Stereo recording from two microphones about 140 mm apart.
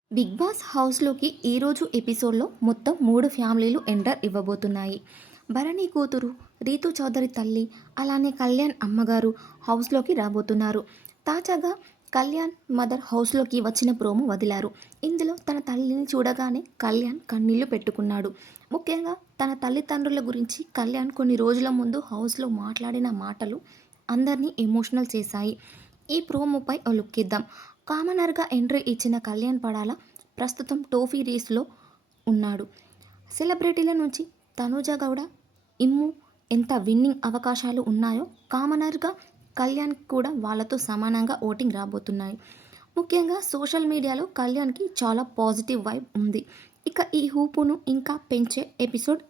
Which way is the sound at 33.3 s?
25° right (ahead or behind).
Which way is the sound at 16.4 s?
25° right (ahead or behind).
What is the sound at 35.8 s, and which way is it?
A woman's voice, 20° right (ahead or behind).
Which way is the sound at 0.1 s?
25° right (ahead or behind).